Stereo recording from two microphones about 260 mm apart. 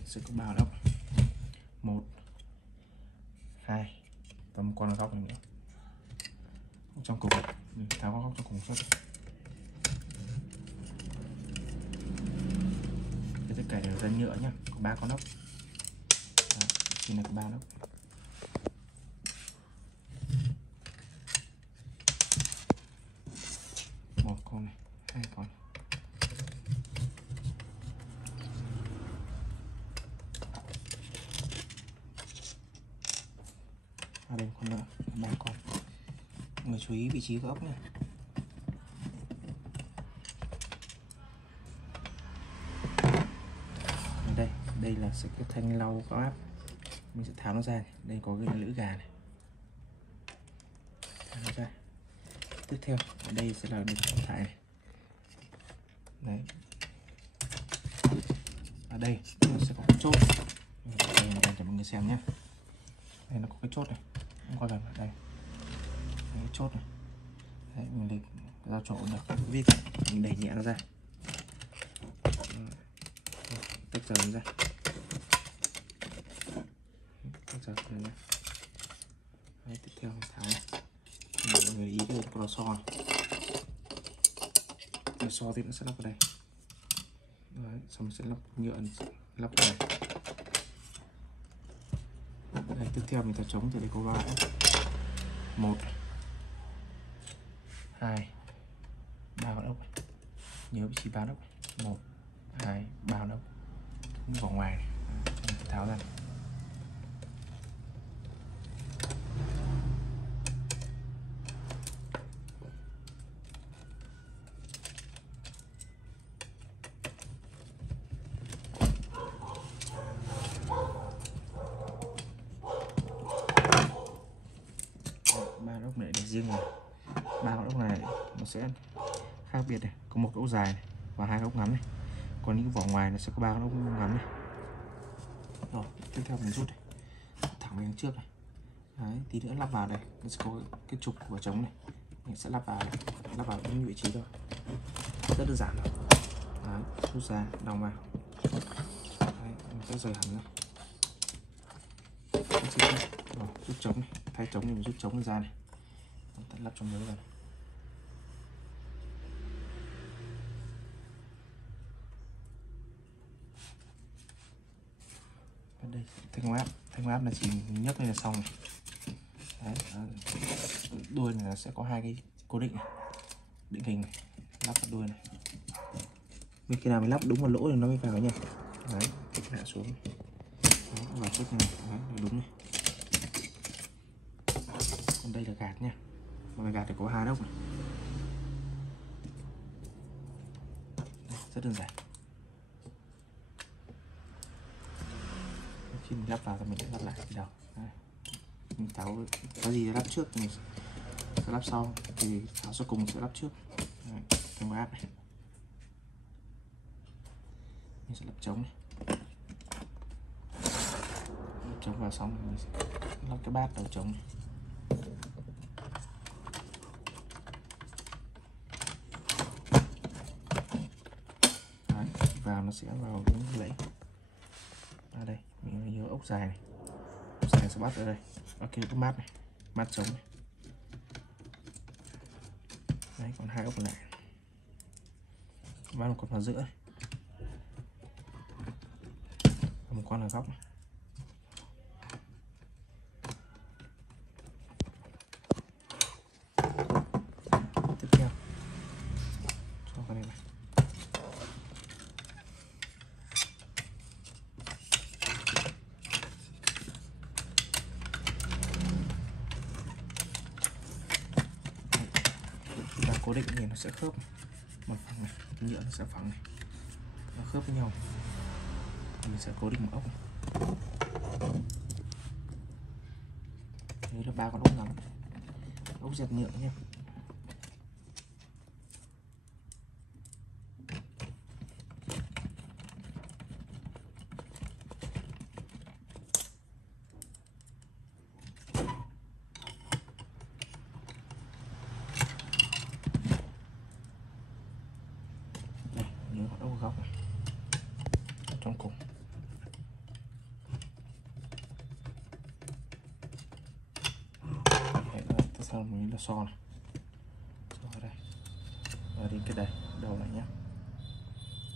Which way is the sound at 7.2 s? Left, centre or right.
Centre.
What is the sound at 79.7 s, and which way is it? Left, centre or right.
Cutlery, centre.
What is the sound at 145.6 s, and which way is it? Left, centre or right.
Typing, centre.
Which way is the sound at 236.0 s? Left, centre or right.
Right.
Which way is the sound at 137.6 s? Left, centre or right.
Right.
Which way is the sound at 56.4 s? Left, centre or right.
Centre.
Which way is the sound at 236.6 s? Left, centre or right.
Centre.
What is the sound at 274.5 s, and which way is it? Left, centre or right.
Speech, centre.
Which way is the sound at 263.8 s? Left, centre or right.
Centre.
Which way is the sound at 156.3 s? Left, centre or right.
Centre.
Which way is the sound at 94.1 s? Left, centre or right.
Centre.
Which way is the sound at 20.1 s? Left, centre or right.
Centre.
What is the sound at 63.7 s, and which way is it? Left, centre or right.
Typing, centre.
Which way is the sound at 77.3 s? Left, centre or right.
Centre.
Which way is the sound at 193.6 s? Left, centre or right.
Centre.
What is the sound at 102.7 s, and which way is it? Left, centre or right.
Speech, right.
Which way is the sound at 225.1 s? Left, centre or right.
Right.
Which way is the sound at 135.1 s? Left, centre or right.
Centre.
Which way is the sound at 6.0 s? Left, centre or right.
Centre.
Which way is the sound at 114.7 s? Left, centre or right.
Centre.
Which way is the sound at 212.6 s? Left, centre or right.
Centre.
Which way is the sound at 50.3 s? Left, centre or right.
Centre.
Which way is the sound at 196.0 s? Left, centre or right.
Centre.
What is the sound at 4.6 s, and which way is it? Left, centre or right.
Speech, right.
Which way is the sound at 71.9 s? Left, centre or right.
Centre.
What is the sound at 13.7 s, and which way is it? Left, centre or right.
Speech, centre.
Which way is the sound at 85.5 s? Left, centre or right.
Centre.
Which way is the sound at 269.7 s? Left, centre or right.
Centre.